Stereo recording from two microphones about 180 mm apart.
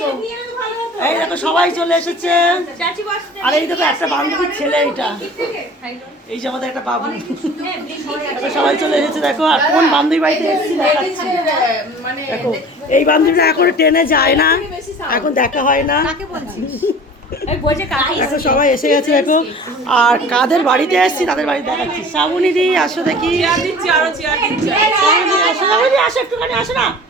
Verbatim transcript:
এই দেখো সবাই চলে এসেছে। আর এই দেখো একটা বান্ধবীর ছেলে, এইটা এই যে আমাদের একটা বাবু, সবাই চলে এসেছে। দেখো আর কোন বান্ধবী বাড়িতে এসেছি দেখাচ্ছি। দেখো এই বান্ধবীটা এখন ট্রেনে যায় না, এখন দেখা হয় না। দেখো সবাই এসে গেছে। দেখো আর কাদের বাড়িতে এসেছি তাদের বাড়ি দেখাচ্ছি। শ্রাবণী দি আসো দেখি, আসো একটুখানি, আসো না।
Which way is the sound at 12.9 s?
50° left (ahead or behind).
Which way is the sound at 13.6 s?
60° left (ahead or behind).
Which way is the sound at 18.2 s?
55° left (ahead or behind).